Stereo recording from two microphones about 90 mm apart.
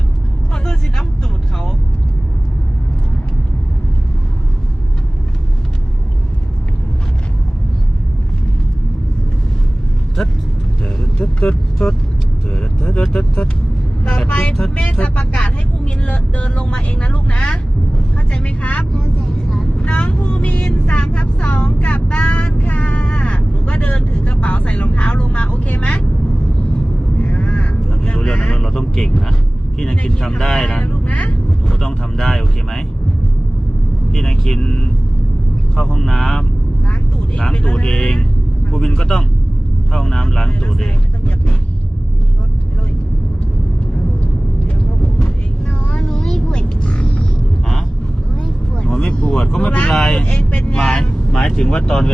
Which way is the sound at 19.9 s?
15° left (ahead or behind).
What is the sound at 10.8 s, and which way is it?
Vehicle, 10° left (ahead or behind).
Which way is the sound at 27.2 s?
15° left (ahead or behind).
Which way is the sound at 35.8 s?
5° left (ahead or behind).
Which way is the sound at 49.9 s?
10° left (ahead or behind).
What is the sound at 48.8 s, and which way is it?
Vehicle, 10° left (ahead or behind).